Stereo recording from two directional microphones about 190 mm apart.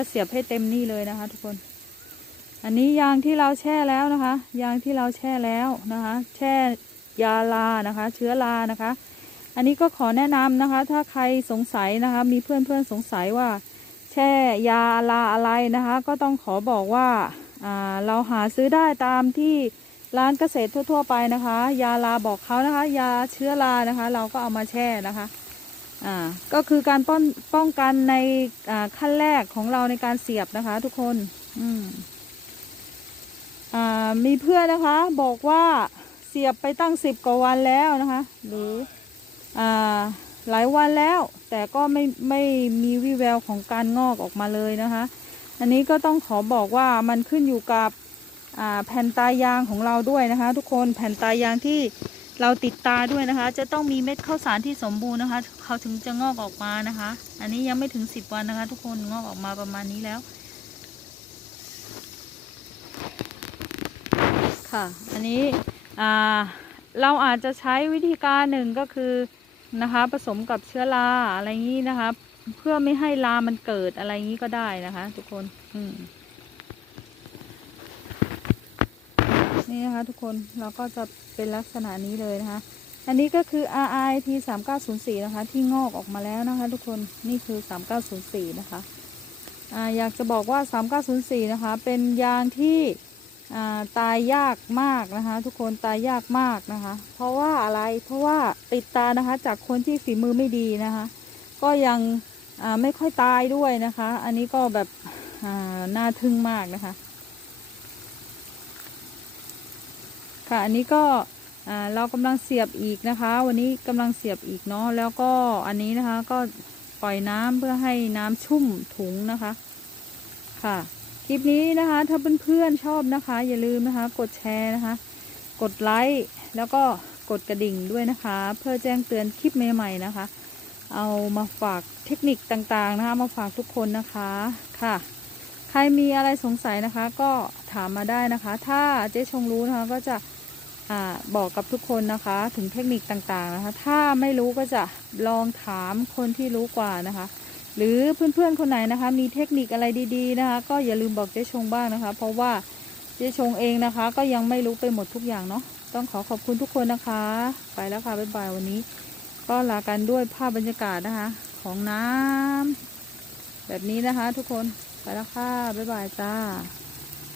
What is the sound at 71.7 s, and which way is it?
Speech, centre (ahead or behind).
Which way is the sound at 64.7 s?
10° left (ahead or behind).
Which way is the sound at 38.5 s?
35° left (ahead or behind).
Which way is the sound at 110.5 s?
15° left (ahead or behind).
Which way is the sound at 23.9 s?
10° left (ahead or behind).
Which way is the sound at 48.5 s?
10° left (ahead or behind).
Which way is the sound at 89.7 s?
10° left (ahead or behind).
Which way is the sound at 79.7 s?
10° left (ahead or behind).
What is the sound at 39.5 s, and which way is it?
Speech, 15° left (ahead or behind).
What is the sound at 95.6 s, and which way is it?
Speech, 15° left (ahead or behind).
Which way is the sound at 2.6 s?
15° left (ahead or behind).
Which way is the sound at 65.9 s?
5° right (ahead or behind).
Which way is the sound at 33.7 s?
15° left (ahead or behind).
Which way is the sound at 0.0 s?
10° left (ahead or behind).